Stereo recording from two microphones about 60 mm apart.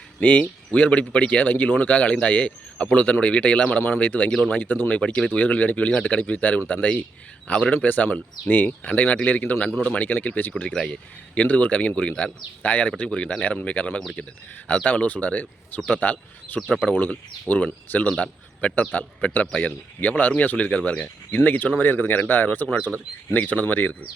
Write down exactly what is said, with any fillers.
நீ உயர் படிப்பு படிக்க வங்கி லோனுக்காக அலைந்தாயே, அப்பொழுது தன்னுடைய வீட்டையெல்லாம் அடமானம் வைத்து வங்கி லோன் வாங்கி தந்து உன்னை படிக்க வைத்து உயர்கல்வி அனுப்பி வெளிநாட்டுக்கு அனுப்பி வைத்தார் உன் தந்தை. அவரிடம் பேசாமல் நீ அண்டை நாட்டிலே இருக்கின்ற நண்பனோட மணிக்கணக்கில் பேசிக் கொண்டிருக்கிறாயே என்று ஒரு கவிஞன் கூறுகின்றான். தாயாரை பற்றியும் கூறுகின்றான். நேரமின்மை காரணமாக முடிக்கின்றேன். அதைத்தான் வள்ளுவர் சொல்கிறாரு, சுற்றத்தால் சுற்றப்பட ஒழுகல் ஒருவன் செல்வந்தான், பெற்றத்தால் பெற்ற பயன். எவ்வளோ அருமையாக சொல்லியிருக்காரு பாருங்க. இன்றைக்கி சொன்ன மாதிரியே இருக்குதுங்க. ரெண்டாயிரம் வருஷத்துக்கு முன்னாடி சொன்னது இன்றைக்கி சொன்னது மாதிரியே இருக்குது.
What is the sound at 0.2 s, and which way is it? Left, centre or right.
Speech, left.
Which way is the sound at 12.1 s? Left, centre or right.
Centre.